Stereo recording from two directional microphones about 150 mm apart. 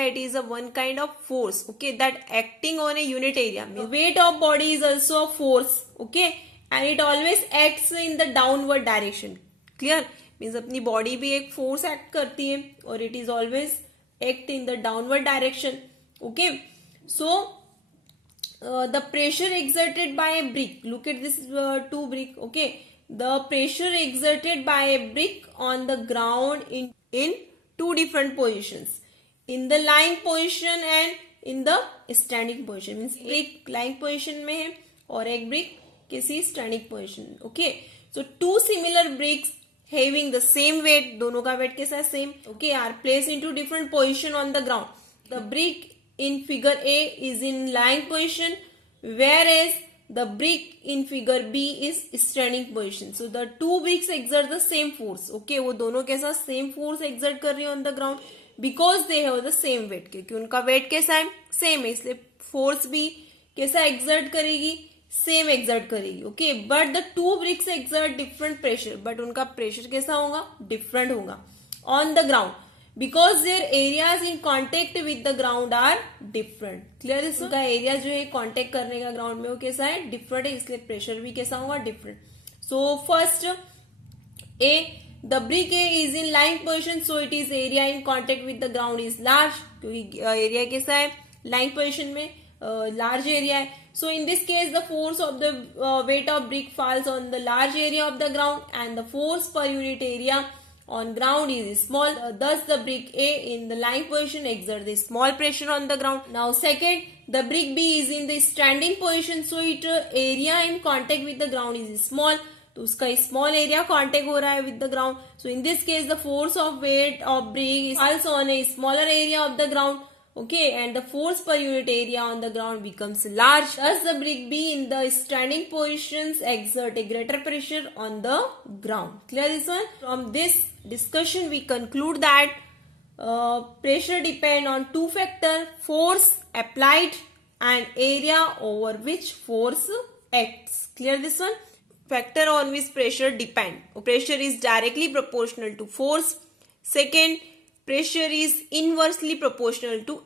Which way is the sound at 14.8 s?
35° left (ahead or behind).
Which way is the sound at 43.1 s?
30° left (ahead or behind).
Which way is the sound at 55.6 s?
15° left (ahead or behind).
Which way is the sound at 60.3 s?
10° left (ahead or behind).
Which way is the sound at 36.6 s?
30° left (ahead or behind).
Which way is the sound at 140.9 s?
25° left (ahead or behind).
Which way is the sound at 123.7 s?
35° left (ahead or behind).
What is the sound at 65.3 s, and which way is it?
A woman's voice, 30° left (ahead or behind).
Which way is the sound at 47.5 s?
30° left (ahead or behind).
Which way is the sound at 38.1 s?
35° left (ahead or behind).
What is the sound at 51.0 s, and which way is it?
A woman's voice, 30° left (ahead or behind).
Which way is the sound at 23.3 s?
30° left (ahead or behind).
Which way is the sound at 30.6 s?
30° left (ahead or behind).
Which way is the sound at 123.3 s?
15° left (ahead or behind).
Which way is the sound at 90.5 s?
10° left (ahead or behind).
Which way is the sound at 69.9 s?
25° left (ahead or behind).